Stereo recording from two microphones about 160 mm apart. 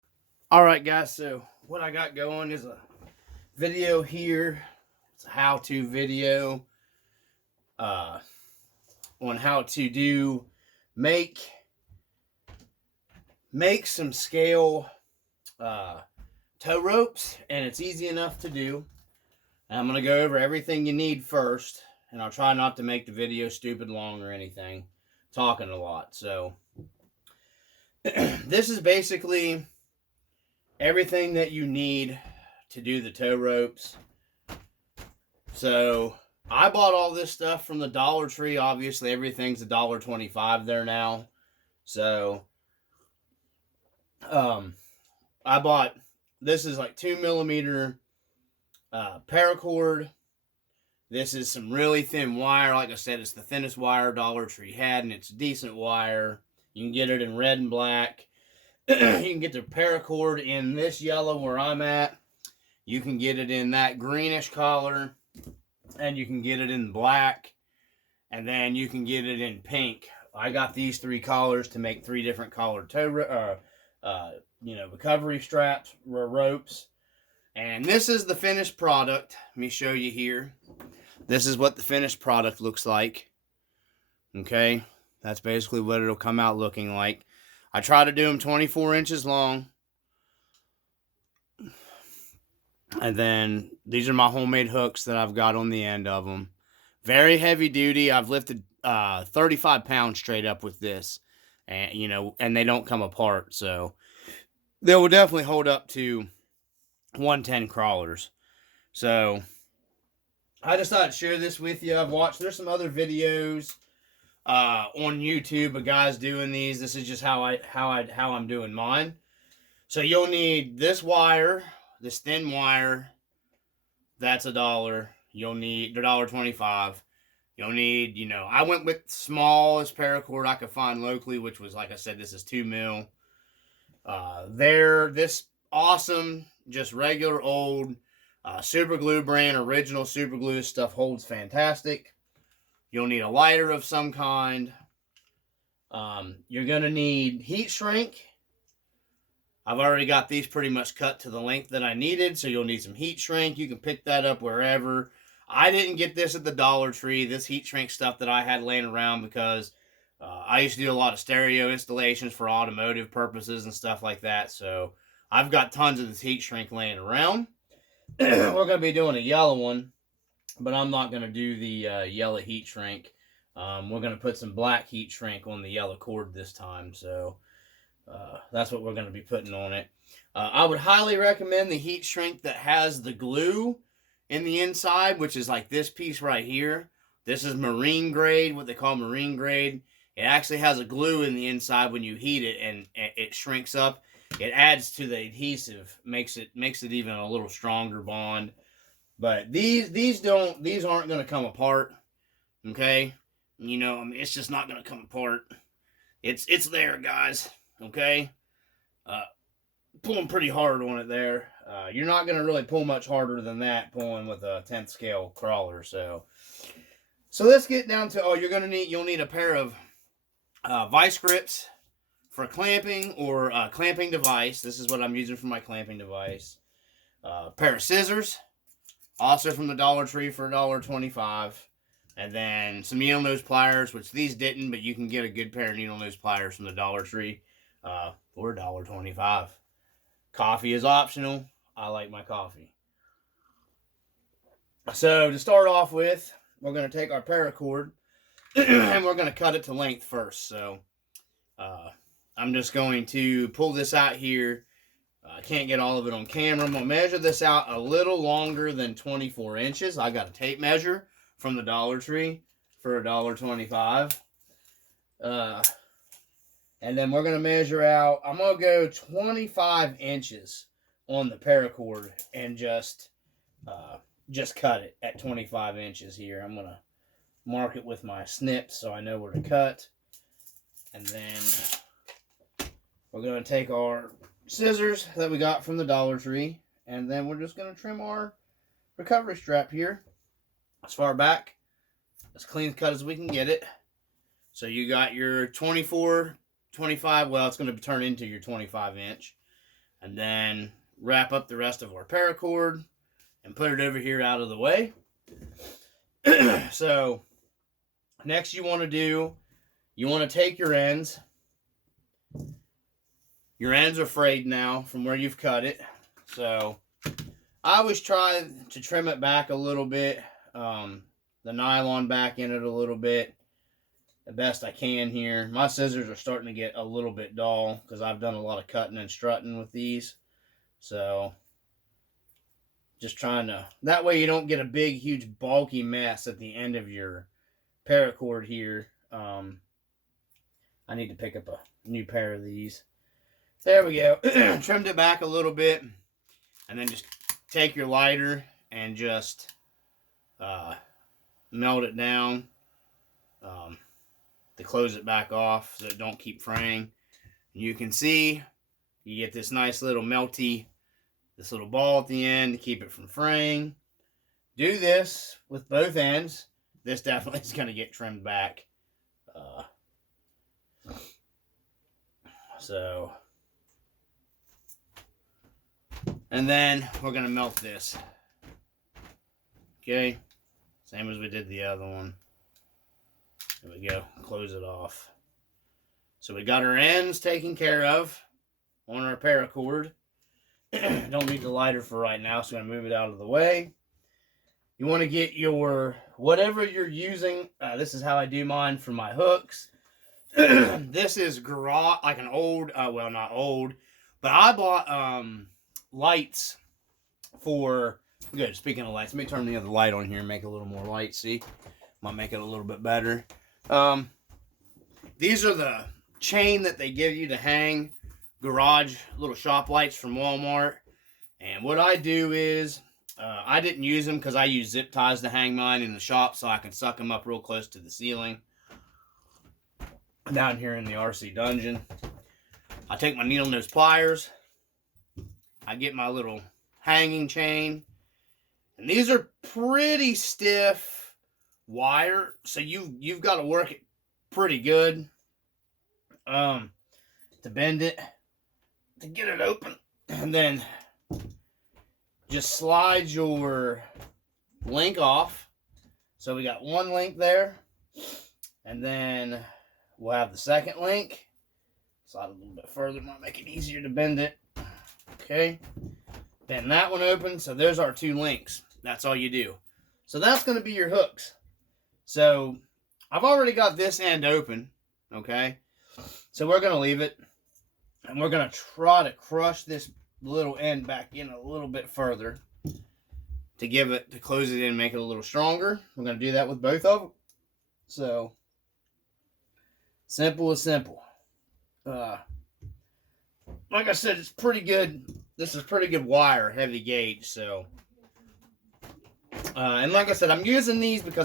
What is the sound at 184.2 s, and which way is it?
Speech, 55° right (ahead or behind).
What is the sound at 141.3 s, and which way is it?
Speech, 15° right (ahead or behind).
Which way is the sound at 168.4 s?
30° right (ahead or behind).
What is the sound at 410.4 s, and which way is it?
Speech, 20° right (ahead or behind).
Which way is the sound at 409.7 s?
45° right (ahead or behind).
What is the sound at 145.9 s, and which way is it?
Speech, 35° right (ahead or behind).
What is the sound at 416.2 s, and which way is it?
Speech, 45° right (ahead or behind).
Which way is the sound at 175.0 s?
35° right (ahead or behind).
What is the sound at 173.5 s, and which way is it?
Speech, 30° right (ahead or behind).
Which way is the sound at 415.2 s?
60° right (ahead or behind).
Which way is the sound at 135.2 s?
45° right (ahead or behind).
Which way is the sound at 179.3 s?
45° right (ahead or behind).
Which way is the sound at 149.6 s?
50° right (ahead or behind).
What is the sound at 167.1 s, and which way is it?
Speech, 45° right (ahead or behind).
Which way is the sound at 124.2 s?
50° right (ahead or behind).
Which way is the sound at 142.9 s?
50° right (ahead or behind).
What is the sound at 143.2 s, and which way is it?
Speech, 50° right (ahead or behind).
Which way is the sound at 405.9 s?
40° right (ahead or behind).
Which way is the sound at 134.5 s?
30° right (ahead or behind).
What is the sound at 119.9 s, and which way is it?
Speech, 45° right (ahead or behind).